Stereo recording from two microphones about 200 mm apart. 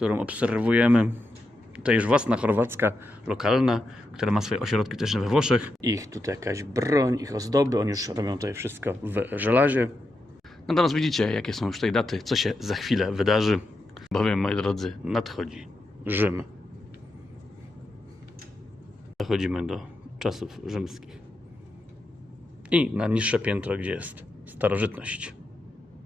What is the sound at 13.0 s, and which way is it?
Speech, centre (ahead or behind).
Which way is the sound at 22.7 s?
5° right (ahead or behind).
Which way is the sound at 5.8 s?
15° right (ahead or behind).